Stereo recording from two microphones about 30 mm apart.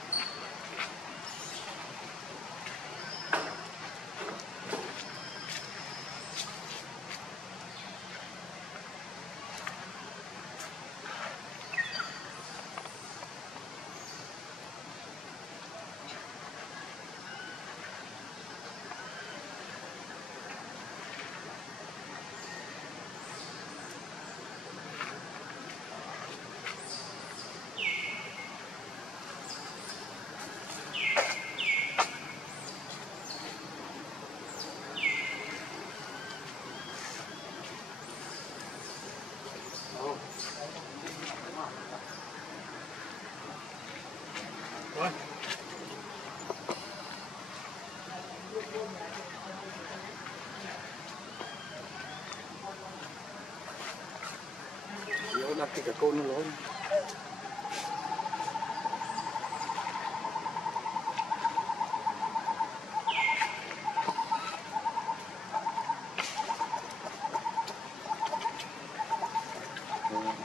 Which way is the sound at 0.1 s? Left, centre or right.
Right.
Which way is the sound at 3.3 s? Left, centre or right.
Right.